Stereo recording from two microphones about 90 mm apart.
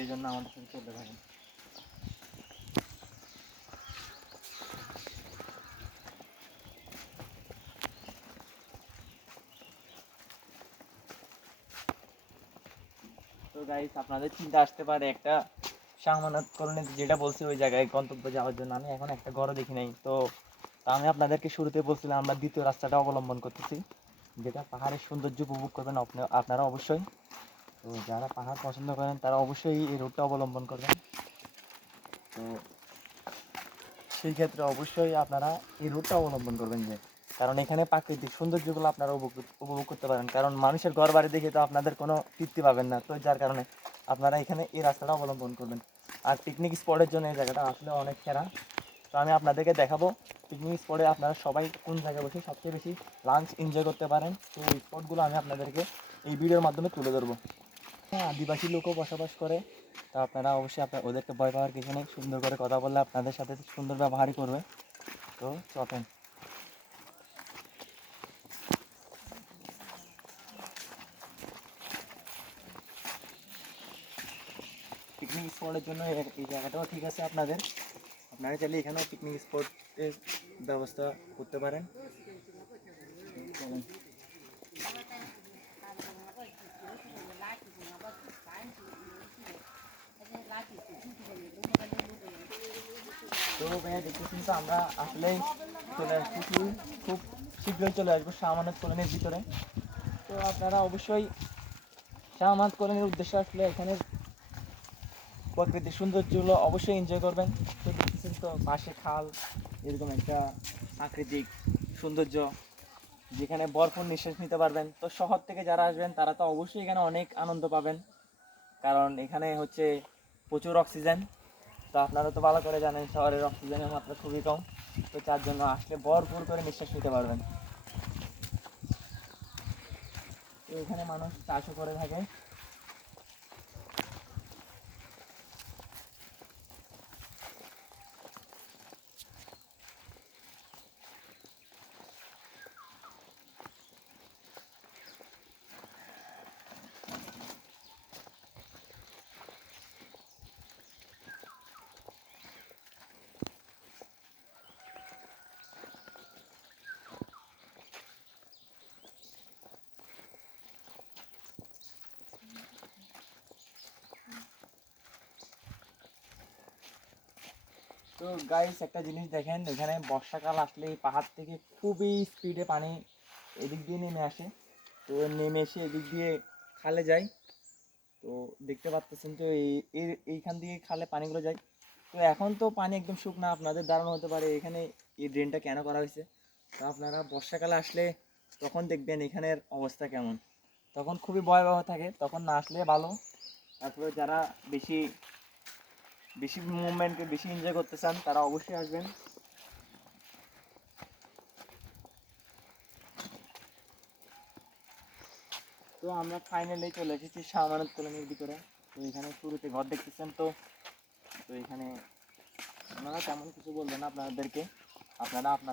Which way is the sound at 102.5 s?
90° left.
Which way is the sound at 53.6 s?
80° left.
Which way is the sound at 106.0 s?
65° left (ahead or behind).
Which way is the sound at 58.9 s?
30° left (ahead or behind).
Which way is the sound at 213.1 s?
15° right (ahead or behind).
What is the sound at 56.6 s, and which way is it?
Speech, 35° left (ahead or behind).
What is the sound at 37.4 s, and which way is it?
Speech, 50° left (ahead or behind).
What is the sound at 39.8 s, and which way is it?
Speech, 35° left (ahead or behind).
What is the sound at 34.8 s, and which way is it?
Speech, 20° left (ahead or behind).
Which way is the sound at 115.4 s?
25° right (ahead or behind).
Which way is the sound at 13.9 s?
80° left.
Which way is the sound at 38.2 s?
35° left (ahead or behind).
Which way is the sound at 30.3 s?
35° left (ahead or behind).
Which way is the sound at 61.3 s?
50° left (ahead or behind).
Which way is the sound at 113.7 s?
65° left (ahead or behind).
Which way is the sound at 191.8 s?
30° left (ahead or behind).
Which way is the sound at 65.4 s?
30° left (ahead or behind).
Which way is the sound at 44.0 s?
40° left (ahead or behind).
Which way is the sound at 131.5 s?
50° left (ahead or behind).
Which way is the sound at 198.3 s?
20° left (ahead or behind).